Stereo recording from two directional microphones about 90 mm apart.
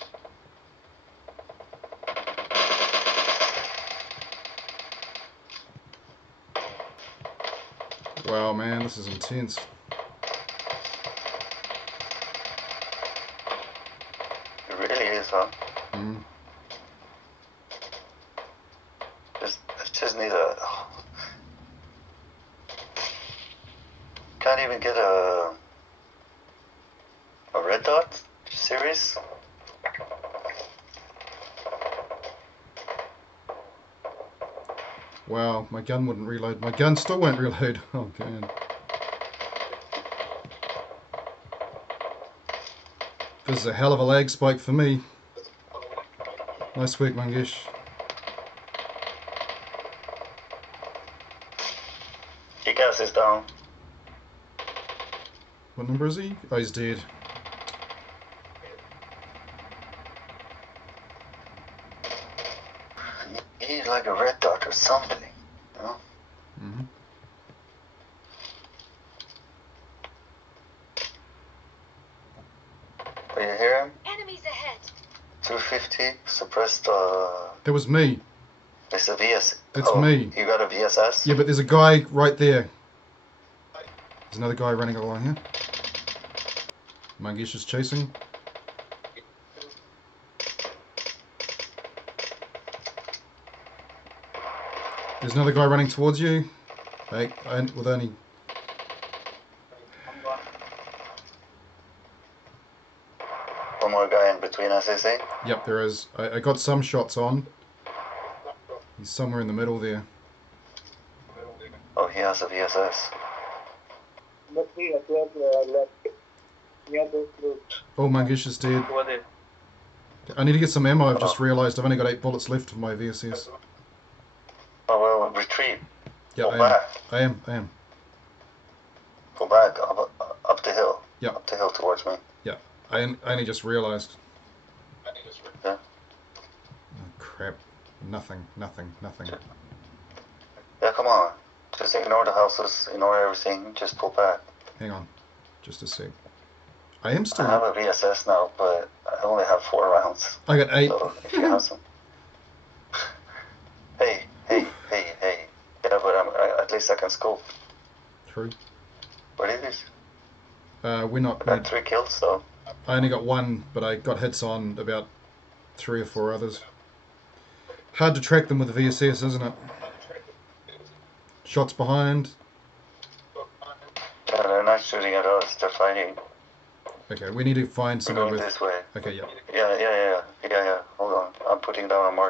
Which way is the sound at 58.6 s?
20° left (ahead or behind).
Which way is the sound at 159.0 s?
20° left (ahead or behind).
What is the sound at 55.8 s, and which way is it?
Speech, 5° right (ahead or behind).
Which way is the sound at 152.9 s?
20° left (ahead or behind).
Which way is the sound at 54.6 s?
20° left (ahead or behind).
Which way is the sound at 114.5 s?
15° left (ahead or behind).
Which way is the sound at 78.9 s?
15° left (ahead or behind).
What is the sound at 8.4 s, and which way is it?
Speech, 5° right (ahead or behind).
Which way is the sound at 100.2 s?
20° left (ahead or behind).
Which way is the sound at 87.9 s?
20° left (ahead or behind).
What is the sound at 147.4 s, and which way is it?
Speech, 20° left (ahead or behind).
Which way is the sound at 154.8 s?
20° left (ahead or behind).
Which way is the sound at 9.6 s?
20° left (ahead or behind).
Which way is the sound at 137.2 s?
5° right (ahead or behind).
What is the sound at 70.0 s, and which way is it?
Tick-tock, 15° left (ahead or behind).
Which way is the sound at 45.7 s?
15° left (ahead or behind).